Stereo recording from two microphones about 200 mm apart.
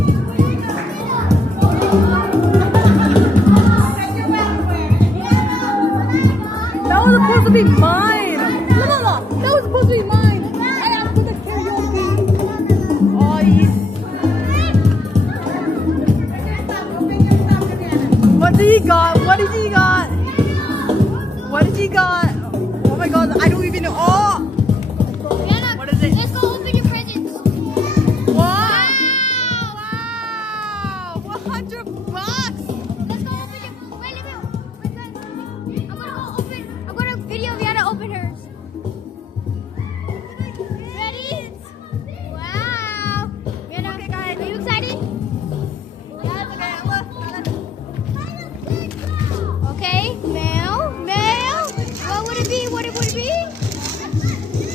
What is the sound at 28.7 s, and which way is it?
Music, 40° left (ahead or behind).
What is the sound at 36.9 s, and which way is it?
Music, 15° left (ahead or behind).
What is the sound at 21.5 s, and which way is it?
Music, 5° left (ahead or behind).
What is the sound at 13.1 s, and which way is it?
Music, centre (ahead or behind).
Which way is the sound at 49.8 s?
5° left (ahead or behind).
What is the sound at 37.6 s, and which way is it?
Music, 25° left (ahead or behind).